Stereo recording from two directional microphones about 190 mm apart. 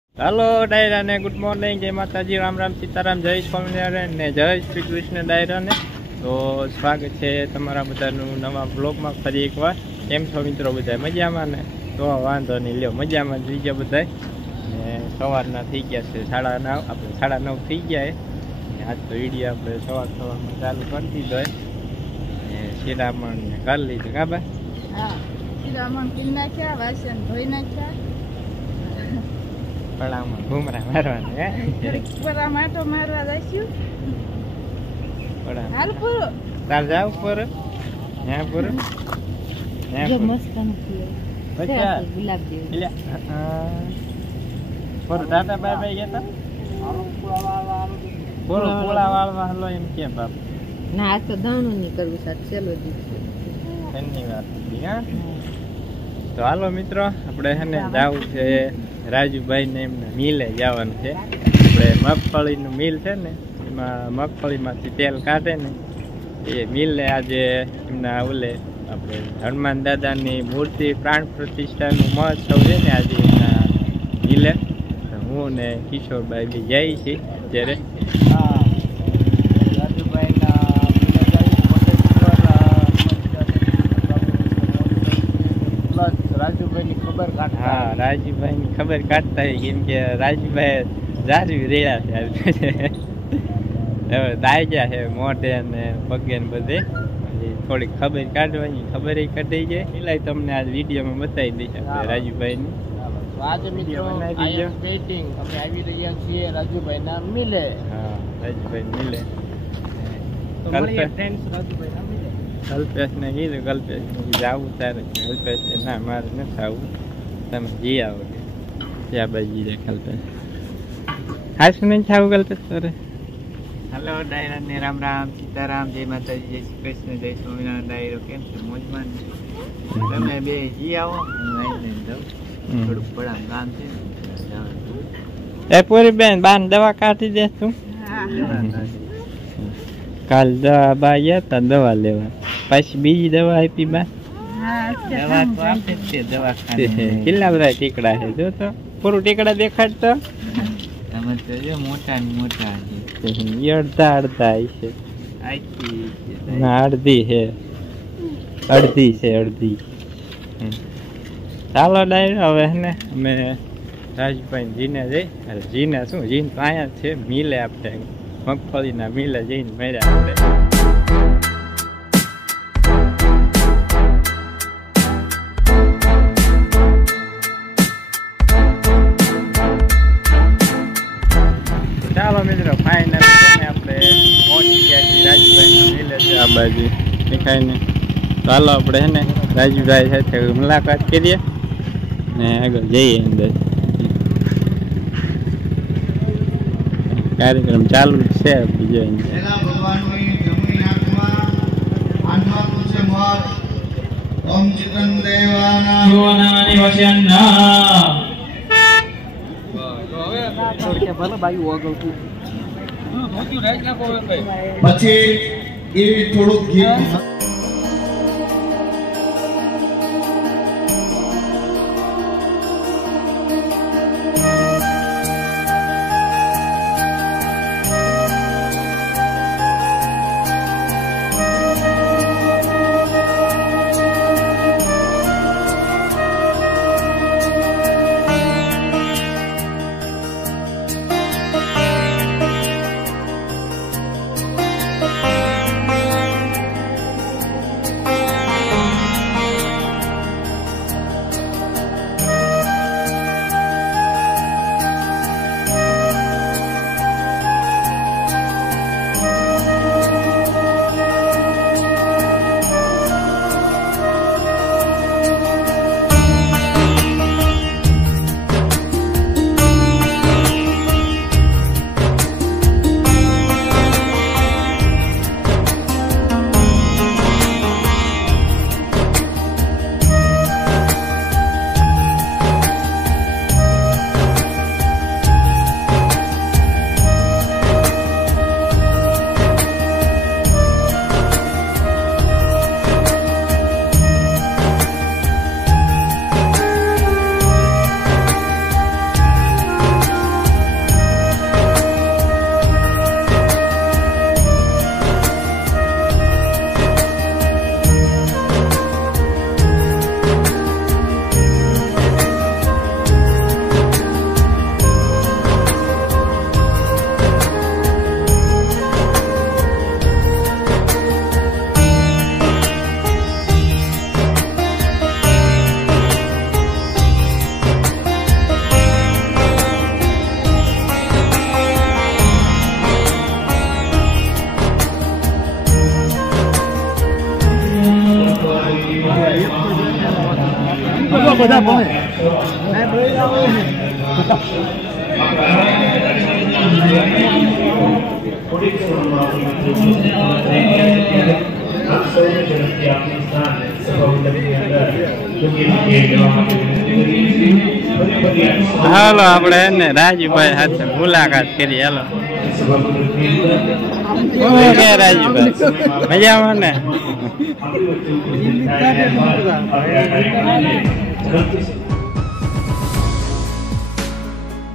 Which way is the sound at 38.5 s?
Centre (ahead or behind).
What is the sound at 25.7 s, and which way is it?
Speech, 15° left (ahead or behind).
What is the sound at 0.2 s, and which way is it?
Speech, 5° left (ahead or behind).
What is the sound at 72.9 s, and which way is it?
Speech, 5° left (ahead or behind).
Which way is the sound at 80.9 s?
40° right (ahead or behind).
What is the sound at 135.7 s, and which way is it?
A man's voice, centre (ahead or behind).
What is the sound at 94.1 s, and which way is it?
Speech, centre (ahead or behind).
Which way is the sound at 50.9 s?
20° left (ahead or behind).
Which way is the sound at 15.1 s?
5° left (ahead or behind).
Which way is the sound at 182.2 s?
10° left (ahead or behind).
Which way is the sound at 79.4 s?
40° right (ahead or behind).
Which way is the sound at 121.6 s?
5° left (ahead or behind).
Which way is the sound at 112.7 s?
5° left (ahead or behind).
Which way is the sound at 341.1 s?
10° left (ahead or behind).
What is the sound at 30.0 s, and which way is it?
Speech, centre (ahead or behind).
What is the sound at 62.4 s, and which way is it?
Speech, 5° left (ahead or behind).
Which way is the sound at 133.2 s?
15° right (ahead or behind).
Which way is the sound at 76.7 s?
5° left (ahead or behind).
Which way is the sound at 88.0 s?
5° right (ahead or behind).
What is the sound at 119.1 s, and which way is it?
A man's voice, centre (ahead or behind).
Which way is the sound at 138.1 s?
10° left (ahead or behind).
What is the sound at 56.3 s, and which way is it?
Speech, 5° left (ahead or behind).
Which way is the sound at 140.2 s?
Centre (ahead or behind).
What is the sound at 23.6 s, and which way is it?
Speech, centre (ahead or behind).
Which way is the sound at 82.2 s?
5° right (ahead or behind).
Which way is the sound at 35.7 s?
20° left (ahead or behind).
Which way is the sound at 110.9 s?
55° right (ahead or behind).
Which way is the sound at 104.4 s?
25° left (ahead or behind).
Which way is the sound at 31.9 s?
20° left (ahead or behind).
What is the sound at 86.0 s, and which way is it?
Speech, 15° left (ahead or behind).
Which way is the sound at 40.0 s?
35° left (ahead or behind).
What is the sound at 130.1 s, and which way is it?
Speech, 15° right (ahead or behind).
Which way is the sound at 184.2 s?
45° left (ahead or behind).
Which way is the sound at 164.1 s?
5° left (ahead or behind).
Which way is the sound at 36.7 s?
Centre (ahead or behind).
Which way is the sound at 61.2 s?
55° left (ahead or behind).